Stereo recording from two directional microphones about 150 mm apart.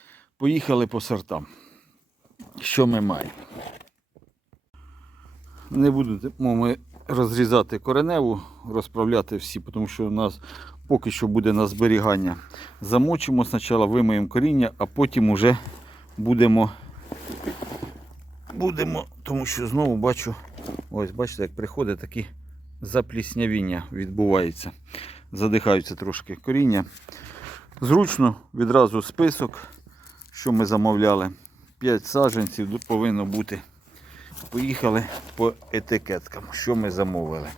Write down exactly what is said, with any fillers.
Поїхали по сортам. Що ми маємо? Не будемо ми розрізати кореневу, розправляти всі, тому що у нас поки що буде на зберігання. Замочимо спочатку, вимиємо коріння, а потім вже будемо, будемо, тому що знову бачу, ось бачите, як приходить такі запліснявіння відбувається. Задихаються трошки коріння. Зручно, відразу список, що ми замовляли. п'ять саджанців повинно бути. Поїхали по етикеткам, що ми замовили.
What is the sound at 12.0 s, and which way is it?
Speech, 25° left (ahead or behind).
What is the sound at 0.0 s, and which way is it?
Speech, 10° left (ahead or behind).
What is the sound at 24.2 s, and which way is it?
Speech, 40° left (ahead or behind).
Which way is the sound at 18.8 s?
20° left (ahead or behind).